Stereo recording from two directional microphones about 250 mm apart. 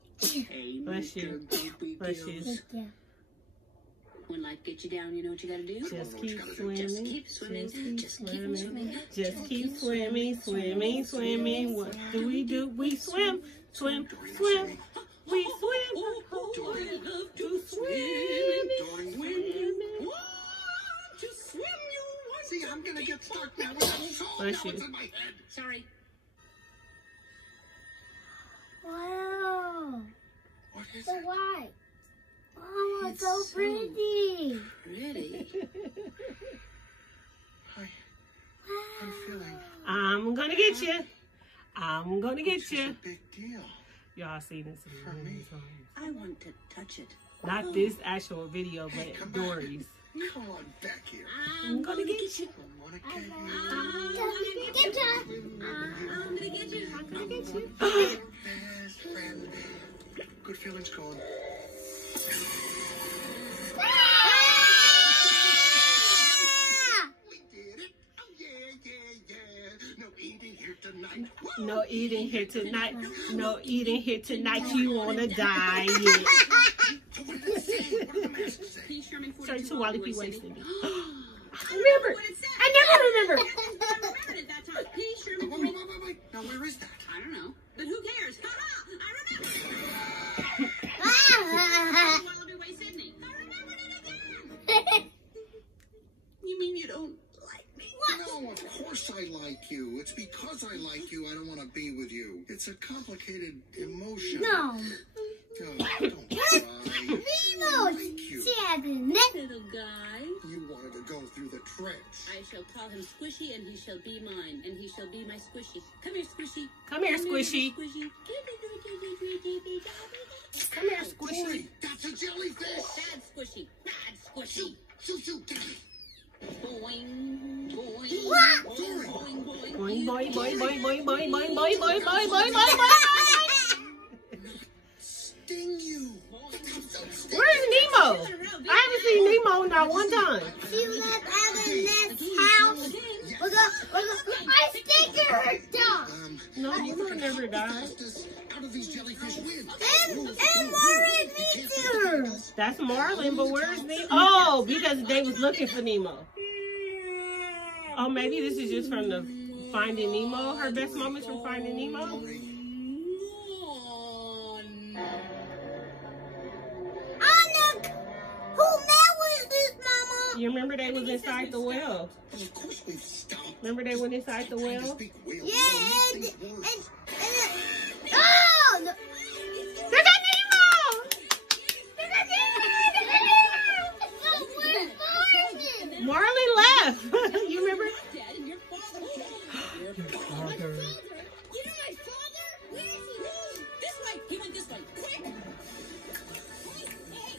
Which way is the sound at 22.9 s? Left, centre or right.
Centre.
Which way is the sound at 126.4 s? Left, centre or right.
Centre.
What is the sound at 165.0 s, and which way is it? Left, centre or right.
Music, centre.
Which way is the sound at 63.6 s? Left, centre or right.
Centre.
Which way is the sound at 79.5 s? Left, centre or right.
Centre.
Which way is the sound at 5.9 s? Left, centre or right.
Left.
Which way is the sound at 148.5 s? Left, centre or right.
Centre.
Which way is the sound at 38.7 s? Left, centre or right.
Centre.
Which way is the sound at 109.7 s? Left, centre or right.
Centre.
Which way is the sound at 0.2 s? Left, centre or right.
Centre.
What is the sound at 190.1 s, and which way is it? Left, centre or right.
Music, left.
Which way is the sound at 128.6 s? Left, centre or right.
Left.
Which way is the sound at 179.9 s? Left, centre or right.
Centre.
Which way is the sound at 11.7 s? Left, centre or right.
Left.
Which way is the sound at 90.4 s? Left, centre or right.
Centre.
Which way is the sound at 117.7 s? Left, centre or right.
Centre.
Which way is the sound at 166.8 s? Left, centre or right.
Centre.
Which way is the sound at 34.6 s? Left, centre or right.
Centre.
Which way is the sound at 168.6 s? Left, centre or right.
Centre.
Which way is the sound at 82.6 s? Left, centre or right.
Centre.